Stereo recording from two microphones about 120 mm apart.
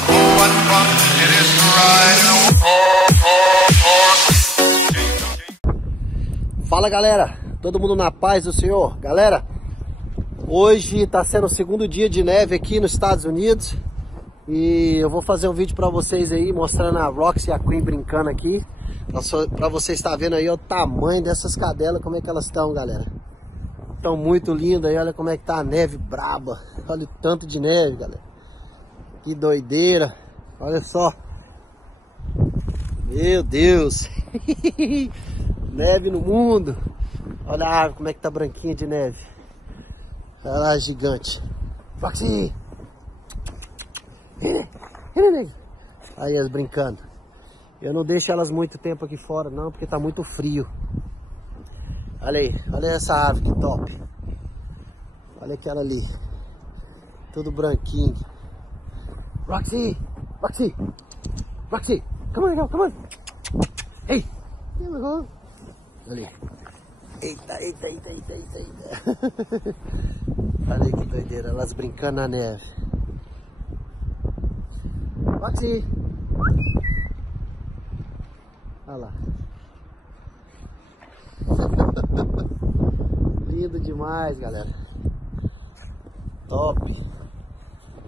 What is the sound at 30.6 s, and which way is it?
Speech, 15° right (ahead or behind).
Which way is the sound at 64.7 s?
30° right (ahead or behind).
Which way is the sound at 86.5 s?
55° right (ahead or behind).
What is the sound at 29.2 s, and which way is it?
Speech, 30° right (ahead or behind).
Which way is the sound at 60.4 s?
30° right (ahead or behind).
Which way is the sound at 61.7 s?
35° right (ahead or behind).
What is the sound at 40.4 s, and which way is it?
Speech, 30° right (ahead or behind).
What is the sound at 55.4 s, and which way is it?
Speech, 25° right (ahead or behind).